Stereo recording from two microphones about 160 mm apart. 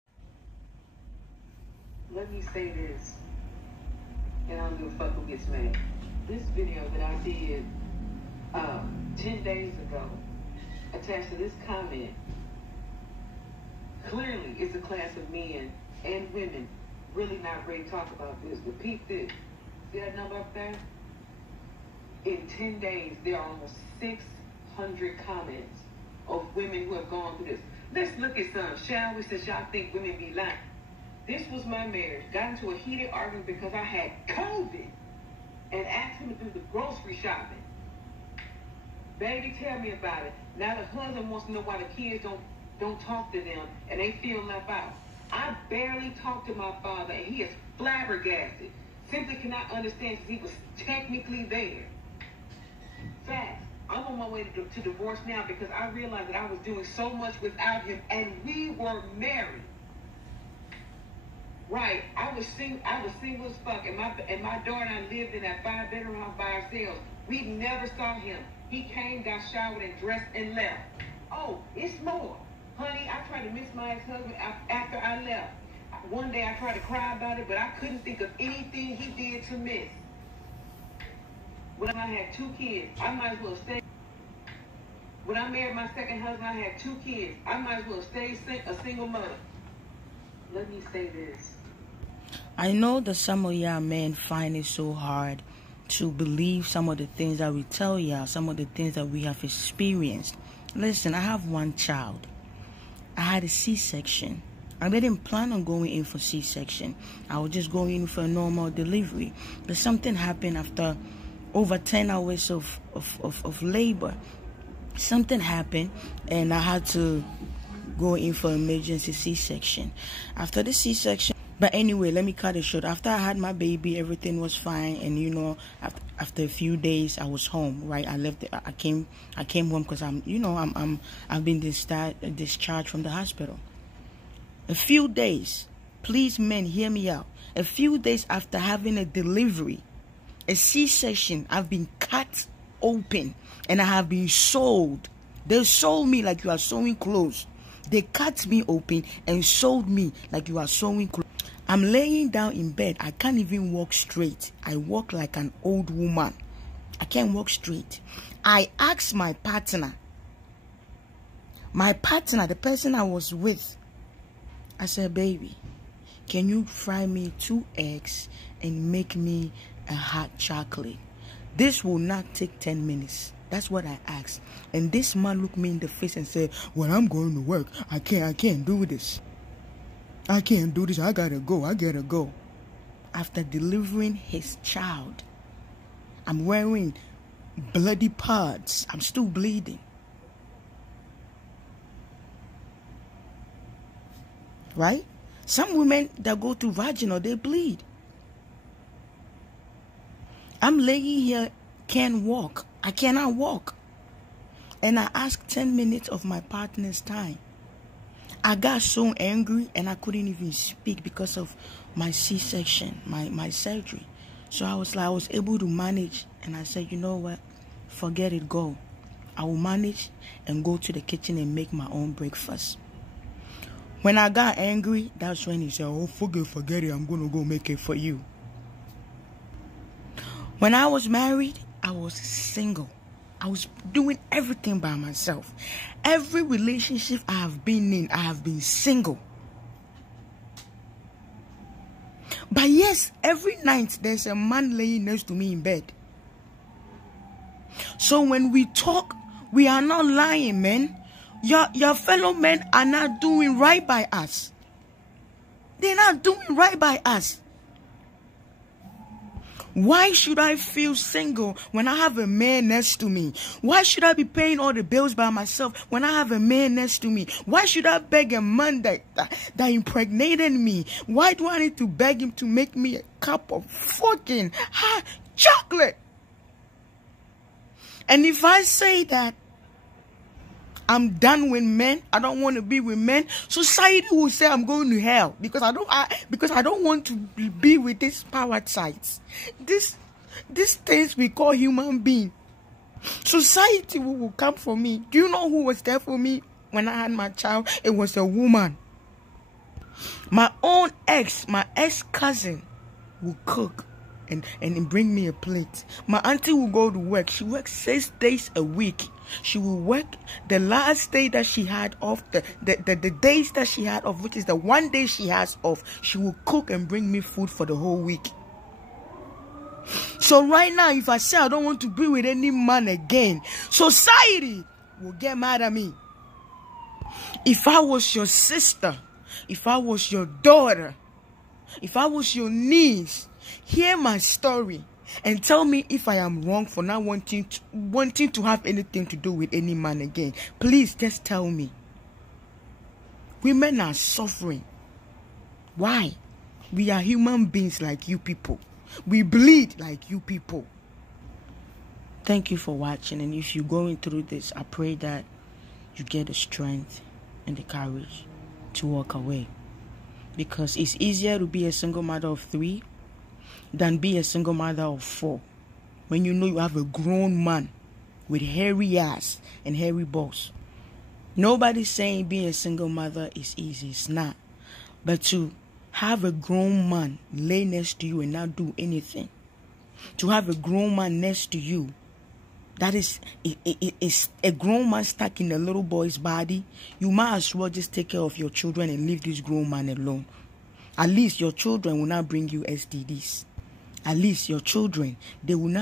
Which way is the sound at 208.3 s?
20° left (ahead or behind).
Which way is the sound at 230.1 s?
15° left (ahead or behind).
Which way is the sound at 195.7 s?
10° left (ahead or behind).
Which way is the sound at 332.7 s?
15° left (ahead or behind).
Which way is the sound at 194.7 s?
25° left (ahead or behind).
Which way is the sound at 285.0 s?
15° left (ahead or behind).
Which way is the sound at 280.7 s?
20° left (ahead or behind).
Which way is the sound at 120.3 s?
15° left (ahead or behind).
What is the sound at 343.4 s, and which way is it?
A woman's voice, 10° left (ahead or behind).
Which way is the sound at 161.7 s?
20° left (ahead or behind).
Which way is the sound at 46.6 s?
15° left (ahead or behind).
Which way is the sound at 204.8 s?
20° left (ahead or behind).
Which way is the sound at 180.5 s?
20° left (ahead or behind).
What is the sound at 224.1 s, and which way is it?
Speech, 20° left (ahead or behind).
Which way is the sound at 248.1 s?
5° left (ahead or behind).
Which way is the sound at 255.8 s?
15° left (ahead or behind).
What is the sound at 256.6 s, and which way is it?
Speech, 20° left (ahead or behind).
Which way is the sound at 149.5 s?
10° left (ahead or behind).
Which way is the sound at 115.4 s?
15° left (ahead or behind).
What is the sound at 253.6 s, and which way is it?
Speech, 15° left (ahead or behind).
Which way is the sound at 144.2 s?
5° left (ahead or behind).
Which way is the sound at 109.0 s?
10° left (ahead or behind).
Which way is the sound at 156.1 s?
25° left (ahead or behind).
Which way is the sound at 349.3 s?
25° left (ahead or behind).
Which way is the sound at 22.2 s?
10° left (ahead or behind).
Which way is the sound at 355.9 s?
5° left (ahead or behind).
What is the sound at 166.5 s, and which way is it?
Speech, 10° left (ahead or behind).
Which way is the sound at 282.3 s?
5° left (ahead or behind).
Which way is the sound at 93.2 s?
10° left (ahead or behind).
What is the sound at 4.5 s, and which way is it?
Speech, 15° left (ahead or behind).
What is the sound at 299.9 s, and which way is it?
Speech, 20° left (ahead or behind).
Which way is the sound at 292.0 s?
25° left (ahead or behind).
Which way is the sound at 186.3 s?
20° left (ahead or behind).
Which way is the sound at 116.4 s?
15° left (ahead or behind).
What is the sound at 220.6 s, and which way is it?
Speech, 10° left (ahead or behind).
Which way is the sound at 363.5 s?
10° left (ahead or behind).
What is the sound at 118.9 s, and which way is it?
Speech, 50° right (ahead or behind).